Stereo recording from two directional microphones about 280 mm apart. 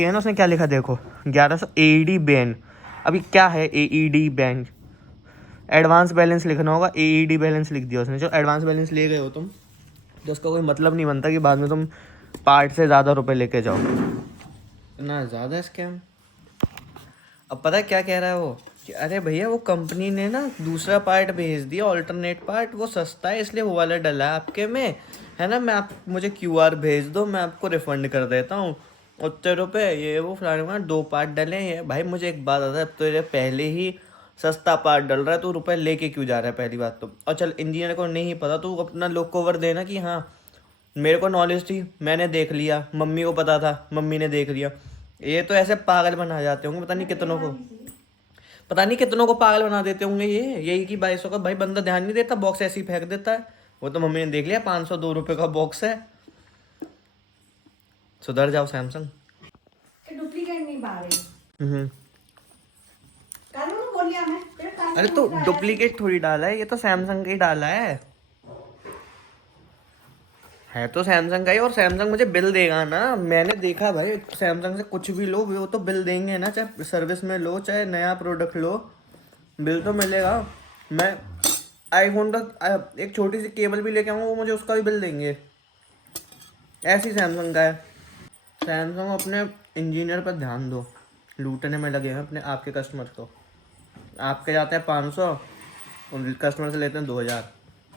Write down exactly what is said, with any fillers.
है ना, उसने क्या लिखा देखो, ग्यारह सौ एडी बैन। अभी क्या है एईडी बैन, एडवांस बैलेंस लिखना होगा, एईडी बैलेंस लिख दिया उसने। जो एडवांस बैलेंस ले गए हो तुम, तो उसका कोई मतलब नहीं बनता कि बाद में तुम पार्ट से ज़्यादा रुपए लेके जाओ, इतना ज़्यादा स्कैम। अब पता है क्या कह रहा है वो कि अरे भैया वो कंपनी ने ना दूसरा पार्ट भेज दिया, ऑल्टरनेट पार्ट, वो सस्ता है इसलिए वो वाला डला है आपके में, है ना, मैं आप मुझे क्यूआर भेज दो, मैं आपको रिफ़ंड कर देता हूँ उतने रुपये, ये वो फलाने दो पार्ट डले हैं। भाई मुझे एक बात आता है, अब तो ये पहले ही सस्ता पार्ट डल रहा है तो रुपए लेके क्यों जा रहा है, पहली बात तो। और चल इंजीनियर को नहीं पता तो अपना लुक ओवर देना कि हाँ मेरे को नॉलेज थी, मैंने देख लिया, मम्मी को पता था, मम्मी ने देख लिया। ये तो ऐसे पागल बना जाते होंगे, पता नहीं कितनों को पता नहीं कितनों को पागल बना देते होंगे ये, यही कि बाईस सौ का भाई बंदा ध्यान नहीं देता, बॉक्स ऐसे ही फेंक देता है। वो तो मम्मी ने देख लिया पाँच सौ दो रुपये का बॉक्स है। सुधर जाओ सैमसंग। डुप्लीकेट नहीं पा रही। अरे तो डुप्लीकेट थोड़ी डाला है, ये तो सैमसंग का ही डाला है है तो सैमसंग का ही। और सैमसंग मुझे बिल देगा ना, मैंने देखा भाई सैमसंग से कुछ भी लो वो तो बिल देंगे ना, चाहे सर्विस में लो चाहे नया प्रोडक्ट लो, बिल तो मिलेगा। मैं आईफोन का एक छोटी सी केबल भी लेके आऊँगा, वो मुझे उसका भी बिल देंगे, ऐसी सैमसंग का है। सैमसंग अपने इंजीनियर पर ध्यान दो, लूटने में लगे हैं अपने आपके कस्टमर को। आपके जाते हैं पाँच सौ, उन कस्टमर से लेते हैं दो हज़ार।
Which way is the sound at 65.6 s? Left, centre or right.
Centre.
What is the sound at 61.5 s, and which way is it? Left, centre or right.
Speech, centre.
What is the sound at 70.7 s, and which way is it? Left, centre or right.
A woman's voice, centre.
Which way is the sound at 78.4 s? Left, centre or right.
Centre.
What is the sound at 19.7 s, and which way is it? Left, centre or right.
Speech, centre.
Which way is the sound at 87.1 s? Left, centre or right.
Centre.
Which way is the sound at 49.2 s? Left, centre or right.
Centre.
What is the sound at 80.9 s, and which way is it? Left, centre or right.
Cutlery, centre.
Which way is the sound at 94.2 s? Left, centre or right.
Centre.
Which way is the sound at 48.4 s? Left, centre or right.
Centre.